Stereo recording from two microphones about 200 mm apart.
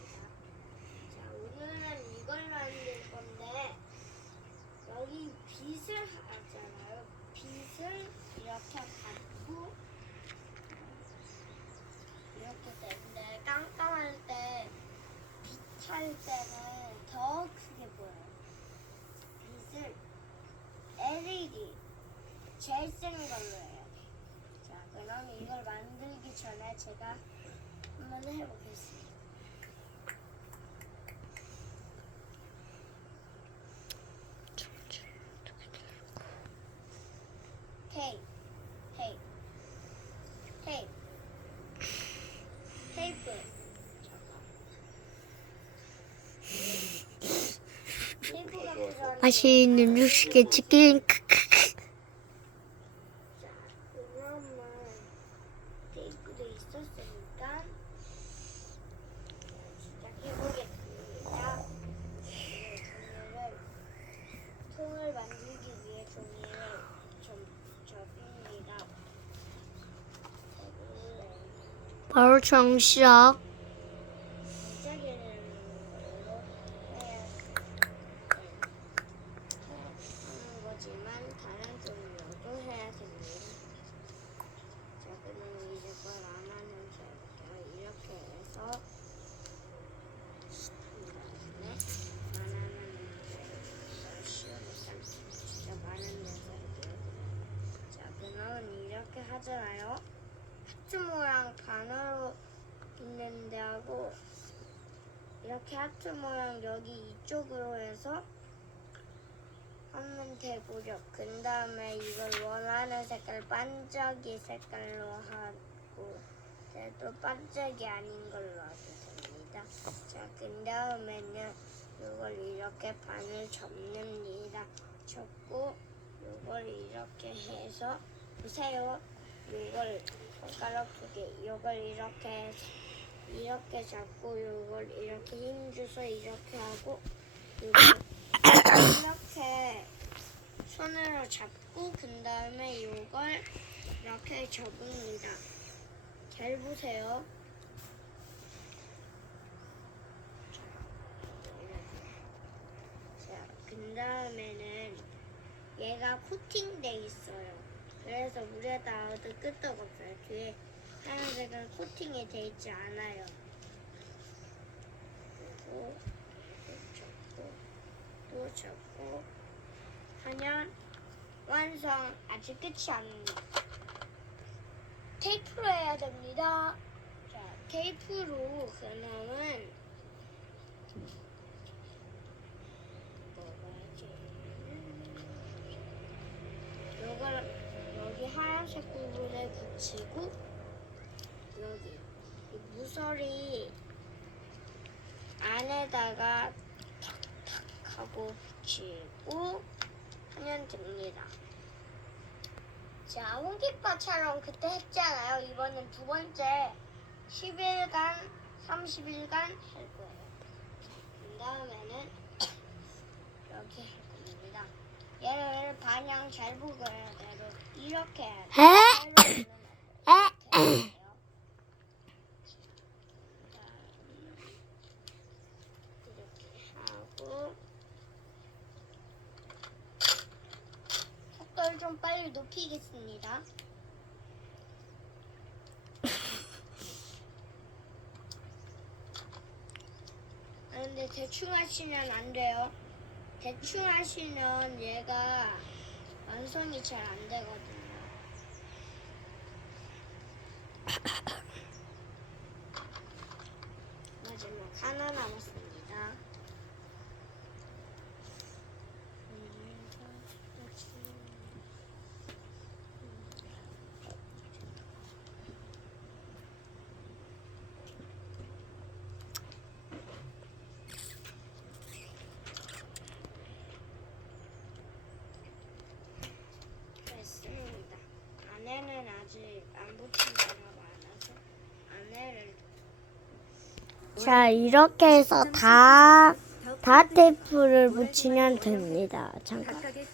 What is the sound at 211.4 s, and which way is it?
Speech, 25° right (ahead or behind).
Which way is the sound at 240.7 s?
20° right (ahead or behind).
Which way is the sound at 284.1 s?
15° right (ahead or behind).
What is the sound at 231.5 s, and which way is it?
A woman's voice, 25° right (ahead or behind).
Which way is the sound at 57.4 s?
25° right (ahead or behind).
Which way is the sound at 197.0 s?
25° right (ahead or behind).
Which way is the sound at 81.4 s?
30° right (ahead or behind).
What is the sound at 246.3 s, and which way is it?
A woman's voice, 25° right (ahead or behind).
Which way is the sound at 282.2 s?
35° right (ahead or behind).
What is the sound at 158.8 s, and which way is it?
Speech, 55° right (ahead or behind).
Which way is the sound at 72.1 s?
50° right (ahead or behind).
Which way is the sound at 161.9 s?
55° right (ahead or behind).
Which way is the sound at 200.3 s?
25° right (ahead or behind).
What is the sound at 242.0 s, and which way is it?
A woman's voice, 40° right (ahead or behind).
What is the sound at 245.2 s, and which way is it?
Child singing, 25° right (ahead or behind).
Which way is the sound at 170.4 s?
30° right (ahead or behind).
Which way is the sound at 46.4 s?
50° right (ahead or behind).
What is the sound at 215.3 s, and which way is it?
A woman's voice, 25° right (ahead or behind).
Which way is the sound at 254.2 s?
25° right (ahead or behind).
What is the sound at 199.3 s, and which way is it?
A child's voice, 25° right (ahead or behind).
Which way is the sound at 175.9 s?
20° right (ahead or behind).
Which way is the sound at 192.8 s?
30° right (ahead or behind).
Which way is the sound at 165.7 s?
50° right (ahead or behind).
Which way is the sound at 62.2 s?
40° right (ahead or behind).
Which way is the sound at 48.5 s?
45° right (ahead or behind).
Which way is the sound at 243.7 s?
35° right (ahead or behind).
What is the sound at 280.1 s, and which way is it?
Coin, 10° left (ahead or behind).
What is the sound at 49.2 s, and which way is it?
Speech, 50° right (ahead or behind).